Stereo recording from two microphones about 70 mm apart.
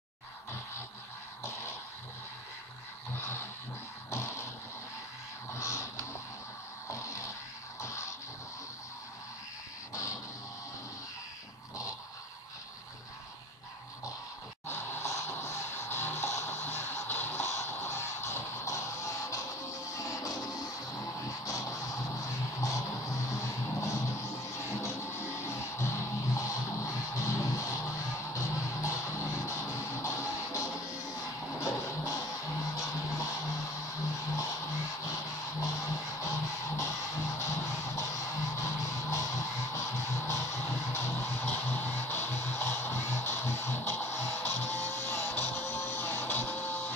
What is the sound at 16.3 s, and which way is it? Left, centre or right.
Music, left.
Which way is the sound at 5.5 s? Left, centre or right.
Left.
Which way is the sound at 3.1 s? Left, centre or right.
Left.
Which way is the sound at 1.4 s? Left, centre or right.
Left.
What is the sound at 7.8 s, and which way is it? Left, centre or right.
Music, left.